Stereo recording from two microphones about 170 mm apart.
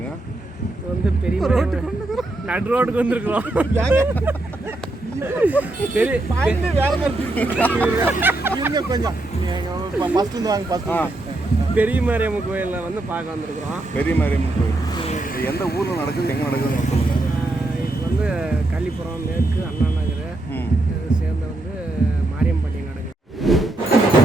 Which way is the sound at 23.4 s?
Centre (ahead or behind).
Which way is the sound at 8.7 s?
25° right (ahead or behind).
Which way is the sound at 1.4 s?
Centre (ahead or behind).